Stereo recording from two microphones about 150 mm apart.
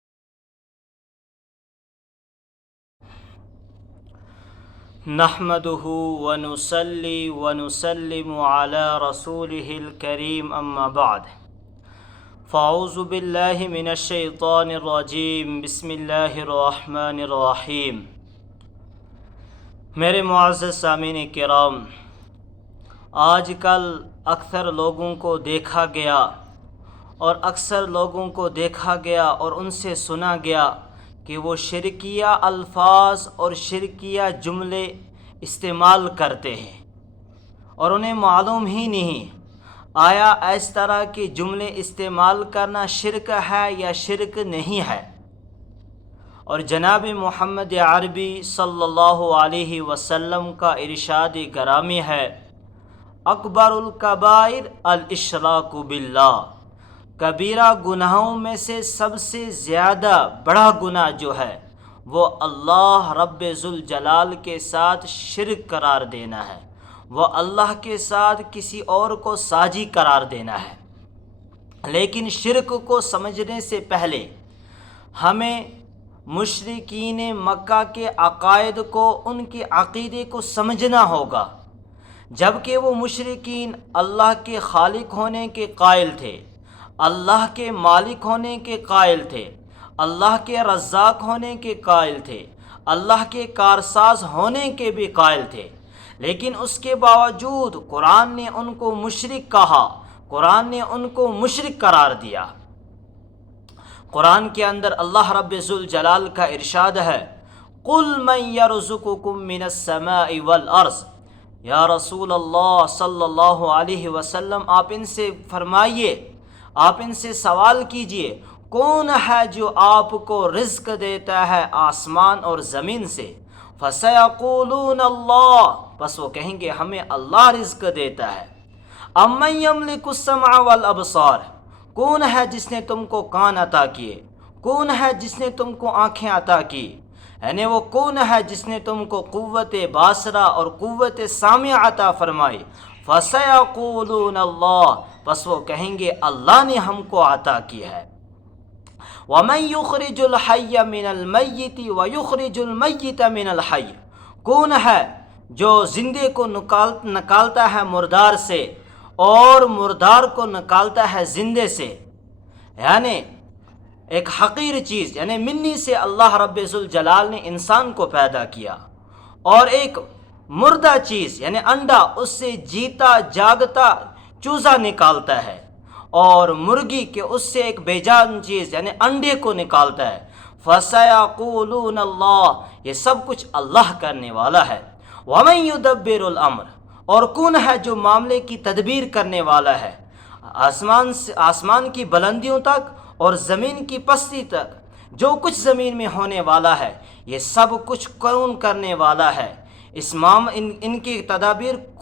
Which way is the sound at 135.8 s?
10° left (ahead or behind).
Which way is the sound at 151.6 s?
10° left (ahead or behind).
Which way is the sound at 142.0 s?
5° left (ahead or behind).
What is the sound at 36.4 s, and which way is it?
Speech, 10° left (ahead or behind).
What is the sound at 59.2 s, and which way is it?
Speech, 35° right (ahead or behind).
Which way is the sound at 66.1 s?
10° left (ahead or behind).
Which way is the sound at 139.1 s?
10° left (ahead or behind).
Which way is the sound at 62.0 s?
10° left (ahead or behind).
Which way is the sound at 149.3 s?
5° left (ahead or behind).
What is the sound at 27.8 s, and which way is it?
A man's voice, 10° left (ahead or behind).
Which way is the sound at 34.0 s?
10° left (ahead or behind).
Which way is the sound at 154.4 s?
5° left (ahead or behind).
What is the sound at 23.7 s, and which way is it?
Speech, 10° left (ahead or behind).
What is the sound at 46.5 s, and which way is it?
A man's voice, 5° left (ahead or behind).